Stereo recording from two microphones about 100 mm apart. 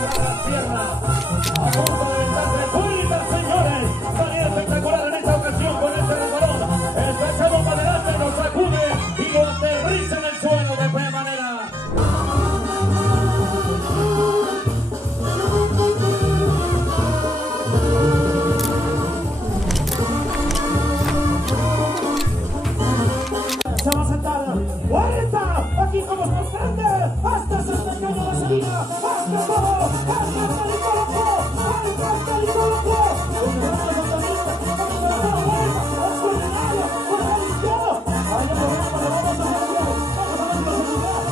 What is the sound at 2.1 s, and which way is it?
Music, 25° right (ahead or behind).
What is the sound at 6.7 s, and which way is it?
Music, 25° right (ahead or behind).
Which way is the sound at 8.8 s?
25° right (ahead or behind).